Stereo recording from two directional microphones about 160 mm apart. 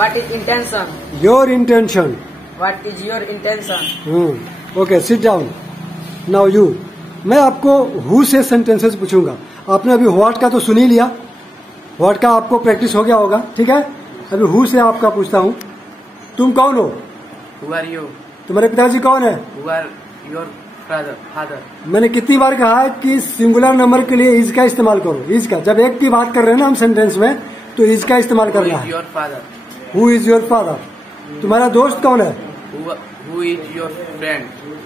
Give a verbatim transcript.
What is intention? Your intention. What is your intention? Hmm. Okay, sit down. Now you. मैं आपको who से sentences पूछूंगा. आपने अभी what का तो सुन ही लिया. what का आपको प्रैक्टिस हो गया होगा, ठीक है? अभी who से आपका पूछता हूँ. तुम कौन हो? Who are you? तुम्हारे पिताजी कौन है? Who are your father? Father. मैंने कितनी बार कहा कि सिंगुलर नंबर के लिए इज का इस्तेमाल करो. इज का जब एक की बात कर रहे हैं ना हम सेंटेंस में, तो इज का इस्तेमाल करना है. Your father. Who is your father? तुम्हारा दोस्त कौन है? Who, who is your friend?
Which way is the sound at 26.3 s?
20° left (ahead or behind).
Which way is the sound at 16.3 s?
25° left (ahead or behind).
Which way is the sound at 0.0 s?
15° left (ahead or behind).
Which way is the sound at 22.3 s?
10° left (ahead or behind).